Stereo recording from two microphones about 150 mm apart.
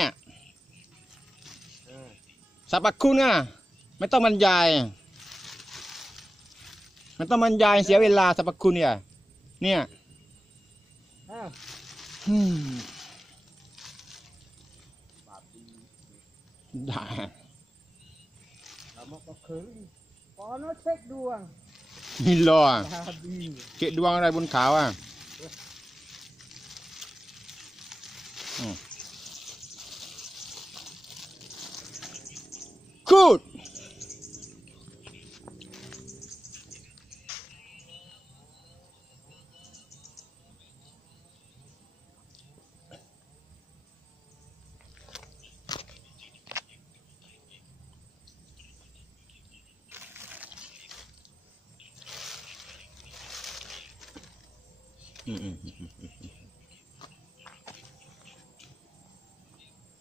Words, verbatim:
สรรพคุณอ่ะไม่ต้องบรรยายไม่ต้องบรรยายเสียเวลาสรรพคุณเนี่ยเนี่ยได้เรามาก็คืนพอเนาะเช็คดวงนี่รอเช็คดวงอะไรบนเขาอ่ะกูดอืม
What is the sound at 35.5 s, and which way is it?
Music, 5° left (ahead or behind).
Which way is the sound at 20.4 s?
10° right (ahead or behind).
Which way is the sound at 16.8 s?
Centre (ahead or behind).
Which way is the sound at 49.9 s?
15° right (ahead or behind).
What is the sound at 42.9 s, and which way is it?
Goat, centre (ahead or behind).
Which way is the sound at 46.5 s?
20° right (ahead or behind).